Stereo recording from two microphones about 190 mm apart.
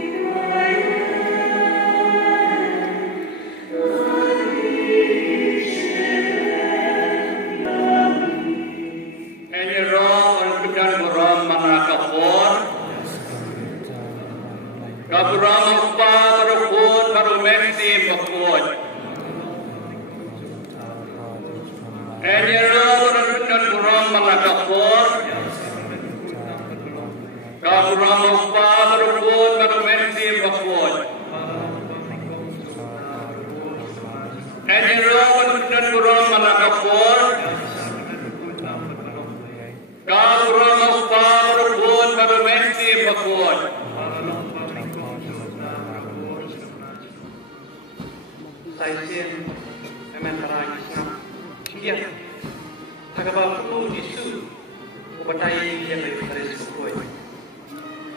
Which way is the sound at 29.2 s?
55° left (ahead or behind).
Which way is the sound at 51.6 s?
60° left (ahead or behind).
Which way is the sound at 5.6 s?
40° left (ahead or behind).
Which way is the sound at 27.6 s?
55° left (ahead or behind).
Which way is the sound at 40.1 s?
55° left (ahead or behind).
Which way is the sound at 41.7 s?
55° left (ahead or behind).